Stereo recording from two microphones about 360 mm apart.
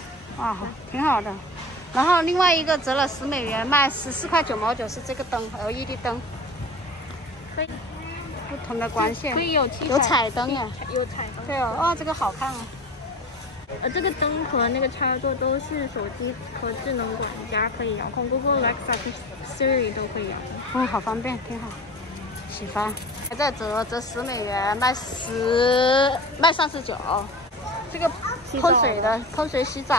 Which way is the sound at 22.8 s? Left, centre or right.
Centre.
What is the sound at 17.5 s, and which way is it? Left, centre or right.
Speech, left.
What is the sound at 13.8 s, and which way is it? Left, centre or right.
Speech, left.